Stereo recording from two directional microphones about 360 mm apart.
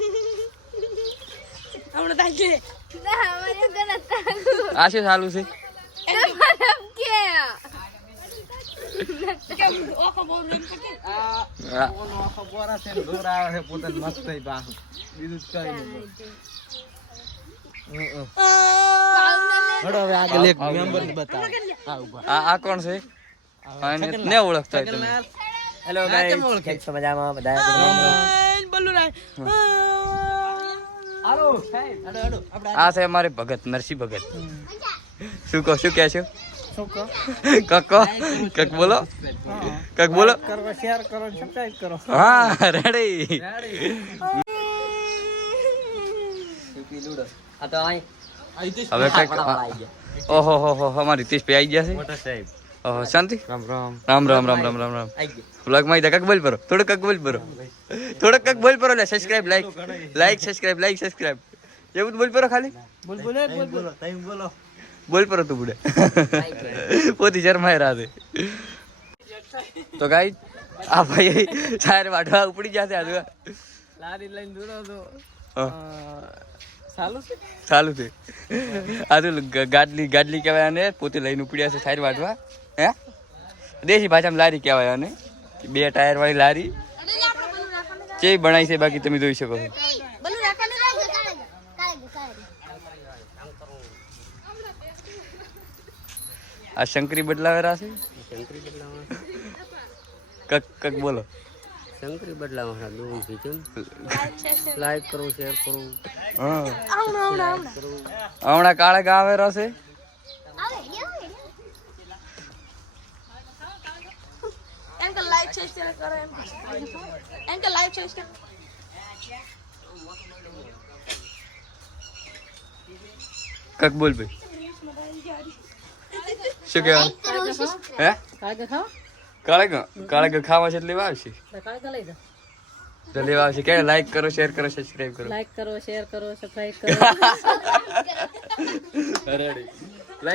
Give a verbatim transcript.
હમણાં તાકે ના મને ગણત આ છે ચાલુ છે મતલબ કે કેમ ઓકો બોલ રેમ કે આ ઓનો ઓકો બોરા છે દૂર આવે છે પોતન મસ્ત થઈ બા બીજું જ કઈ નહીં હડો હવે આગળ એક મેમ્બર બતાવ આ ઉભા આ આ કોણ છે ને ઓળખતા તમે હેલો ગાઈસ કેમ છો મજામાં બધા બોલું રા હાલો હેડો હેડો આ છે અમારે ભગત નરસી ભગત શું કહો શું કહે છો શું કહો કકો કક બોલો કક બોલો કરો શેર કરો સબસ્ક્રાઇબ કરો હા રેડી રેડી લૂડો આ તો આઈ હવે કઈક ઓહો હો હો અમારી રીતેશ પે આવી ગયા છે મોટા સાહેબ ઓહો શાંતિ રામ રામ રામ રામ રામ રામ રામ રામ વ્લોગ માં કક બોલ પરો થોડો કક બોલ પરો થોડો કક બોલ પરો લે subscribe like like subscribe like subscribe એવું બોલ પરો ખાલી બોલ બોલ બોલ બોલો તમે બોલો બોલ પરો તું બુડે પોતી જરમાય રાતે તો ગાઈસ આ ભાઈ ચાર વાડવા ઉપડી જશે આ લારી લઈને દૂરો તો ચાલુ છે ચાલુ છે આ તો ગાડલી ગાડલી કહેવાય અને પોતે લઈને ઉપડ્યા છે ચાર વાડવા હે દેશી ભાષામાં લારી કહેવાય અને બે ટાયર વાળી લારી જે બનાવી છે બાકી તમે જોઈ શકો છો આ શંકરી બદલાવેરા છે શંકરી બદલાવા કક કક બોલો શંકરી બદલાવા દોઈ છે કેમ લાઈક કરો શેર કરો હા હમણાં કાળે ગાવેરા છે એન્કલ લાઈક છે શેર કરો એન્કલ લાઈક છે શેર કક બોલ ભાઈ શું કહેવાનું હે કાળે ખાવ કાળે કાળે ખાવા છે એટલે આવશે કાળે લઈ જા જલ્દી આવશે કે લાઈક કરો શેર કરો સબસ્ક્રાઇબ કરો લાઈક કરો શેર કરો સબસ્ક્રાઇબ કરો રેડી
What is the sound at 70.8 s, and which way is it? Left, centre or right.
A man's voice, centre.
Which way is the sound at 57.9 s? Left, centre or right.
Centre.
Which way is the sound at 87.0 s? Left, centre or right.
Centre.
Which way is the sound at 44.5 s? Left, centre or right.
Centre.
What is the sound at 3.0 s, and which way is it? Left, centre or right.
Speech, centre.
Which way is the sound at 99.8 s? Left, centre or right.
Right.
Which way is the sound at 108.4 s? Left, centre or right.
Centre.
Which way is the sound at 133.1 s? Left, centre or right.
Centre.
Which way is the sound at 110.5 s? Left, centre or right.
Centre.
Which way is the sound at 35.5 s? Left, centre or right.
Centre.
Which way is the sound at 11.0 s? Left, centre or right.
Centre.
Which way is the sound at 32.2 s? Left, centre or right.
Right.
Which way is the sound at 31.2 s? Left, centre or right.
Left.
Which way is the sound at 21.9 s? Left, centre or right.
Centre.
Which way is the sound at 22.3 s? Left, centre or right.
Centre.